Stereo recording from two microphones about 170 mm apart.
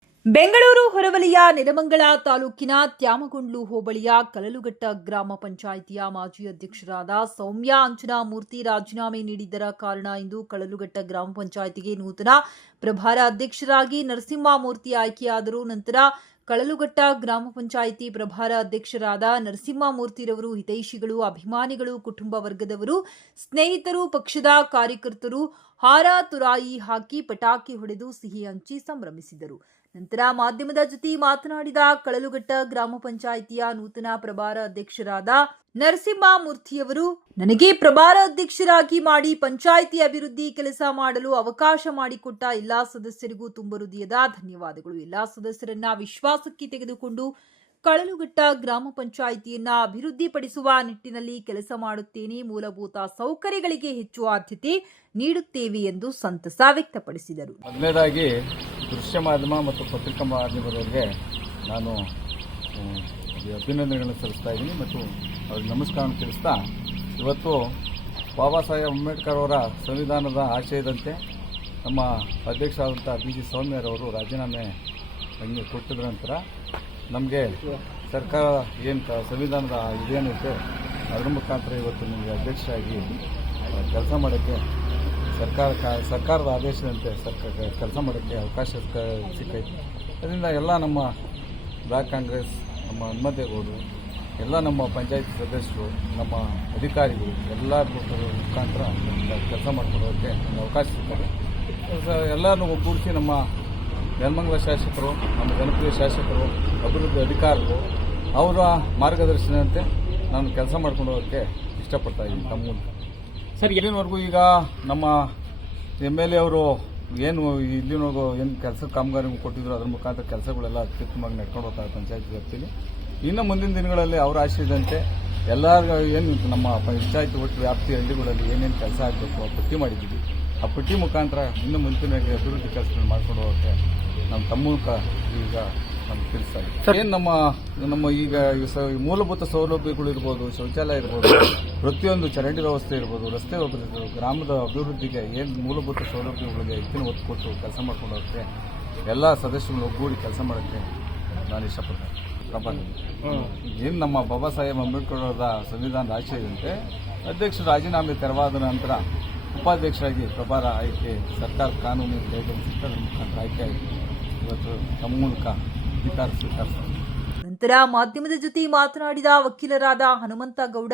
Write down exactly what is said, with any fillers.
ಬೆಂಗಳೂರು ಹೊರವಲಯ ನೆಲಮಂಗಲ ತಾಲೂಕಿನ ತ್ಯಾಮಗೊಂಡ್ಲು ಹೋಬಳಿಯ ಕಲಲುಘಟ್ಟ ಗ್ರಾಮ ಪಂಚಾಯಿತಿಯ ಮಾಜಿ ಅಧ್ಯಕ್ಷರಾದ ಸೌಮ್ಯ ಅಂಜನಾಮೂರ್ತಿ ರಾಜೀನಾಮೆ ನೀಡಿದ್ದರ ಕಾರಣ ಇಂದು ಕಲಲುಘಟ್ಟ ಗ್ರಾಮ ಪಂಚಾಯಿತಿಗೆ ನೂತನ ಪ್ರಭಾರ ಅಧ್ಯಕ್ಷರಾಗಿ ನರಸಿಂಹಮೂರ್ತಿ ಆಯ್ಕೆಯಾದರು. ನಂತರ ಕಲಲುಘಟ್ಟ ಗ್ರಾಮ ಪಂಚಾಯಿತಿ ಪ್ರಭಾರ ಅಧ್ಯಕ್ಷರಾದ ನರಸಿಂಹಮೂರ್ತಿರವರು ಹಿತೈಷಿಗಳು, ಅಭಿಮಾನಿಗಳು, ಕುಟುಂಬ ವರ್ಗದವರು, ಸ್ನೇಹಿತರು, ಪಕ್ಷದ ಕಾರ್ಯಕರ್ತರು ಹಾರ ತುರಾಯಿ ಹಾಕಿ ಪಟಾಕಿ ಹೊಡೆದು ಸಿಹಿ ಹಂಚಿ ಸಂಭ್ರಮಿಸಿದರು. ನಂತರ ಮಾಧ್ಯಮದ ಜೊತೆ ಮಾತನಾಡಿದ ಕಲಲುಘಟ್ಟ ಗ್ರಾಮ ಪಂಚಾಯಿತಿಯ ನೂತನ ಪ್ರಭಾರ ಅಧ್ಯಕ್ಷರಾದ ನರಸಿಂಹಮೂರ್ತಿಯವರು, ನನಗೆ ಪ್ರಭಾರ ಅಧ್ಯಕ್ಷರಾಗಿ ಮಾಡಿ ಪಂಚಾಯಿತಿ ಅಭಿವೃದ್ಧಿ ಕೆಲಸ ಮಾಡಲು ಅವಕಾಶ ಮಾಡಿಕೊಟ್ಟ ಎಲ್ಲಾ ಸದಸ್ಯರಿಗೂ ತುಂಬ ಹೃದಯದ ಧನ್ಯವಾದಗಳು. ಎಲ್ಲಾ ಸದಸ್ಯರನ್ನ ವಿಶ್ವಾಸಕ್ಕೆ ತೆಗೆದುಕೊಂಡು ಕಲಲುಘಟ್ಟ ಗ್ರಾಮ ಪಂಚಾಯಿತಿಯನ್ನ ಅಭಿವೃದ್ಧಿಪಡಿಸುವ ನಿಟ್ಟಿನಲ್ಲಿ ಕೆಲಸ ಮಾಡುತ್ತೇನೆ. ಮೂಲಭೂತ ಸೌಕರ್ಯಗಳಿಗೆ ಹೆಚ್ಚು ಆದ್ಯತೆ ನೀಡುತ್ತೇವೆ ಎಂದು ಸಂತಸ ವ್ಯಕ್ತಪಡಿಸಿದರು. ಮೊದಲನೇದಾಗಿ ದೃಶ್ಯ ಮಾಧ್ಯಮ ಮತ್ತು ಪತ್ರಿಕಾ ಮಾಧ್ಯಮದವರಿಗೆ ನಾನು ಅಭಿನಂದನೆಗಳನ್ನು ಸಲ್ಲಿಸ್ತಾ ಇದ್ದೀನಿ ಮತ್ತು ಅವ್ರಿಗೆ ನಮಸ್ಕಾರ ತಿಳಿಸ್ತಾ, ಇವತ್ತು ಬಾಬಾ ಸಾಹೇಬ್ ಅಂಬೇಡ್ಕರ್ ಅವರ ಸಂವಿಧಾನದ ಆಶಯದಂತೆ ನಮ್ಮ ಅಧ್ಯಕ್ಷರಾದಂಥ ಬಿ ಜಿ ಸೌಮ್ಯರವರು ರಾಜೀನಾಮೆ ಹಂಗೆ ಕೊಟ್ಟಿದ ನಂತರ ನಮಗೆ ಸರ್ಕಾರ ಏನು ಸಂವಿಧಾನದ ಇದೇನಿದೆ ಅದರ ಮುಖಾಂತರ ಇವತ್ತು ನಿಮಗೆ ಅಧ್ಯಕ್ಷರಾಗಿ ಕೆಲಸ ಮಾಡೋಕ್ಕೆ ಸರ್ಕಾರ ಸರ್ಕಾರದ ಆದೇಶದಂತೆ ಸರ್ಕಾರ ಕೆಲಸ ಮಾಡೋಕ್ಕೆ ಅವಕಾಶ ಸಿಕ್ಕೈತೆ. ಅದರಿಂದ ಎಲ್ಲ ನಮ್ಮ ಬ್ಲಾಕ್ ಕಾಂಗ್ರೆಸ್, ನಮ್ಮ ಹನುಮಂತೇಗೌಡರು, ಎಲ್ಲ ನಮ್ಮ ಪಂಚಾಯತ್ ಸದಸ್ಯರು, ನಮ್ಮ ಅಧಿಕಾರಿಗಳು ಎಲ್ಲ ಮುಖಾಂತರ ಕೆಲಸ ಮಾಡ್ಕೊಳ್ಳೋಕ್ಕೆ ಅವಕಾಶ ಸಿಗ್ತದೆ. ಎಲ್ಲರನ್ನೂ ಒಗ್ಗೂಡಿಸಿ ನಮ್ಮ ನೆಲಮಂಗಲ ಶಾಸಕರು, ನಮ್ಮ ಜನಪ್ರಿಯ ಶಾಸಕರು, ಅಭಿವೃದ್ಧಿ ಅಧಿಕಾರಿಗಳು ಅವರ ಮಾರ್ಗದರ್ಶನದಂತೆ ನಾನು ಕೆಲಸ ಮಾಡ್ಕೊಂಡು ಹೋಗೋಕ್ಕೆ ಇಷ್ಟಪಡ್ತಾ ಇದ್ದೀನಿ ತಮ್ಮ ಮೂಲಕ. ಸರ್, ಇಲ್ಲಿನವರೆಗೂ ಈಗ ನಮ್ಮ ಎಮ್ ಎಲ್ ಎ ಅವರು ಏನು ಇಲ್ಲಿನವರೆಗೂ ಏನು ಕೆಲಸ ಕಾಮಗಾರಿ ಕೊಟ್ಟಿದ್ರು ಅದ್ರ ಮುಖಾಂತರ ಕೆಲಸಗಳೆಲ್ಲ ಅತ್ಯುತ್ತಮವಾಗಿ ನಡ್ಕೊಂಡು ಹೋಗ್ತಾರೆ ಪಂಚಾಯತ್ ವ್ಯಾಪ್ತಿಯಲ್ಲಿ. ಇನ್ನು ಮುಂದಿನ ದಿನಗಳಲ್ಲಿ ಅವರ ಆಶಯದಂತೆ ಎಲ್ಲರಿಗೂ ಏನು ನಮ್ಮ ಪಂಚಾಯತ್ ಒಟ್ಟು ವ್ಯಾಪ್ತಿ ಹಳ್ಳಿಗಳಲ್ಲಿ ಏನೇನು ಕೆಲಸ ಆಗಬೇಕು ಆ ಪಟ್ಟಿ ಮಾಡಿದ್ದೀವಿ. ಆ ಪಟ್ಟಿ ಮುಖಾಂತರ ಇನ್ನು ಮುಂಚಿನ ಅಭಿವೃದ್ಧಿ ಕೆಲಸಗಳು ಮಾಡ್ಕೊಂಡು ಹೋಗೋಕ್ಕೆ ನಮ್ಮ ತಮ್ಮ ಮೂಲಕ ಈಗ ನಮ್ಗೆ ತಿಳಿಸ್ತಾ ಇದ್ದೀವಿ. ಏನು ನಮ್ಮ ನಮ್ಮ ಈಗ ಮೂಲಭೂತ ಸೌಲಭ್ಯಗಳು ಇರ್ಬೋದು, ಶೌಚಾಲಯ ಇರ್ಬೋದು, ಪ್ರತಿಯೊಂದು ಚರಂಡಿ ವ್ಯವಸ್ಥೆ ಇರ್ಬೋದು, ರಸ್ತೆ ವ್ಯವಸ್ಥೆ, ಗ್ರಾಮದ ಅಭಿವೃದ್ಧಿಗೆ ಏನು ಮೂಲಭೂತ ಸೌಲಭ್ಯಗಳಿಗೆ ಹೆಚ್ಚಿನ ಒತ್ತು ಕೊಟ್ಟು ಕೆಲಸ ಮಾಡ್ಕೊಂಡು ಹೋಗೋಕ್ಕೆ ಎಲ್ಲ ಸದಸ್ಯರು ಒಗ್ಗೂಡಿ ಕೆಲಸ ಮಾಡೋಕ್ಕೆ ನಾನು ಇಷ್ಟಪಡ್ತೇನೆ. ಏನು ನಮ್ಮ ಬಾಬಾ ಸಾಹೇಬ್ ಅಂಬೇಡ್ಕರ್ ಅವರ ಸಂವಿಧಾನದ ಆಶಯದಂತೆ ಅಧ್ಯಕ್ಷರು ರಾಜೀನಾಮೆ ತೆರವಾದ ನಂತರ ಉಪಾಧ್ಯಕ್ಷರಾಗಿ ಪ್ರಭಾರ ಆಯ್ಕೆ ಸರ್ಕಾರ ಕಾನೂನು ಗೈಡೆನ್ಸ್ ಮುಖಾಂತರ ಆಯ್ಕೆ ಆಯಿತು. ಇವತ್ತು ತಮ್ಮ ಮೂಲಕ ಅಧಿಕಾರ ಸ್ವೀಕರಿಸಿದರು. ನಂತರ ಮಾಧ್ಯಮದ ಜೊತೆ ಮಾತನಾಡಿದ ವಕೀಲರಾದ ಹನುಮಂತಗೌಡ,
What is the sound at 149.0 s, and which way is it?
A man's voice, 25° left (ahead or behind).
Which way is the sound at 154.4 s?
Centre (ahead or behind).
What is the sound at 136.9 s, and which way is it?
A man's voice, 30° left (ahead or behind).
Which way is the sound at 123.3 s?
30° left (ahead or behind).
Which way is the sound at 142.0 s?
Centre (ahead or behind).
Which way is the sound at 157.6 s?
30° left (ahead or behind).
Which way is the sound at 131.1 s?
20° left (ahead or behind).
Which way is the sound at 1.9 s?
40° right (ahead or behind).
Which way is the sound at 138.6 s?
Centre (ahead or behind).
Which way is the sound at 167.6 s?
10° right (ahead or behind).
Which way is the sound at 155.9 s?
25° left (ahead or behind).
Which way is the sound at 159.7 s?
30° left (ahead or behind).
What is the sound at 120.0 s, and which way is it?
Speech, 10° left (ahead or behind).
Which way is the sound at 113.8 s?
30° left (ahead or behind).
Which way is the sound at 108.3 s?
30° left (ahead or behind).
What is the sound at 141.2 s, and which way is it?
Speech, 70° left (ahead or behind).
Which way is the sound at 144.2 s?
15° left (ahead or behind).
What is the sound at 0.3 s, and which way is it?
Speech, 10° right (ahead or behind).